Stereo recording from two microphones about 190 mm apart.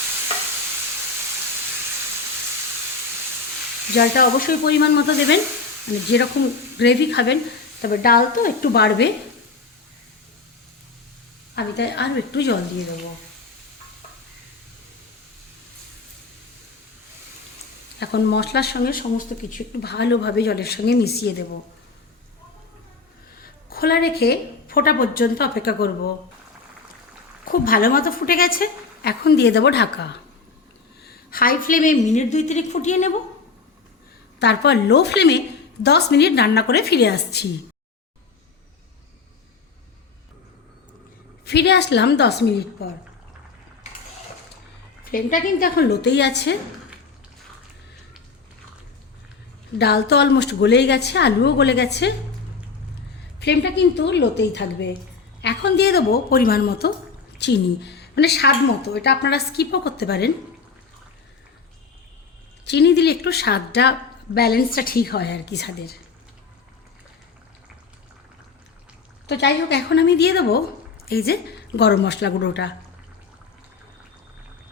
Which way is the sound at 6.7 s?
65° left (ahead or behind).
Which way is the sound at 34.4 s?
65° left (ahead or behind).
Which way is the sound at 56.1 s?
50° left (ahead or behind).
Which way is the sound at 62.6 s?
65° left (ahead or behind).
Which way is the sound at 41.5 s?
60° left (ahead or behind).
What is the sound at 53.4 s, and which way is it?
A woman's voice, 65° left (ahead or behind).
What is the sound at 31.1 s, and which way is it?
A woman's voice, 50° left (ahead or behind).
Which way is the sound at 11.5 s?
65° left (ahead or behind).